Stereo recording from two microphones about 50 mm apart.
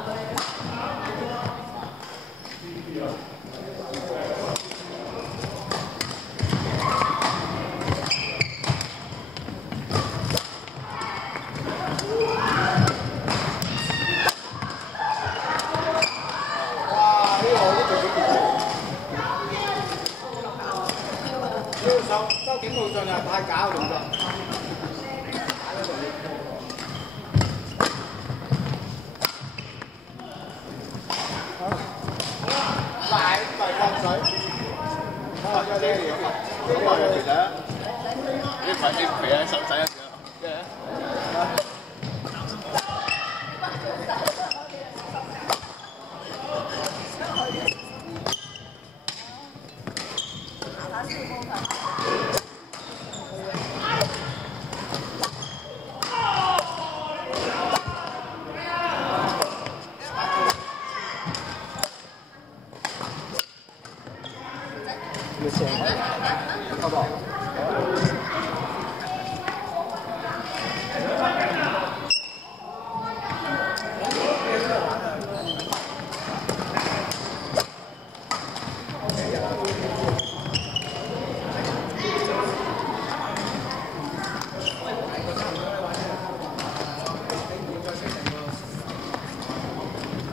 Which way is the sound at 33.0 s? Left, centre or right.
Left.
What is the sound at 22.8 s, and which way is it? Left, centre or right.
Speech, left.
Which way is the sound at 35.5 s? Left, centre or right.
Left.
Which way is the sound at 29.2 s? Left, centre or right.
Right.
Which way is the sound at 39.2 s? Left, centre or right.
Left.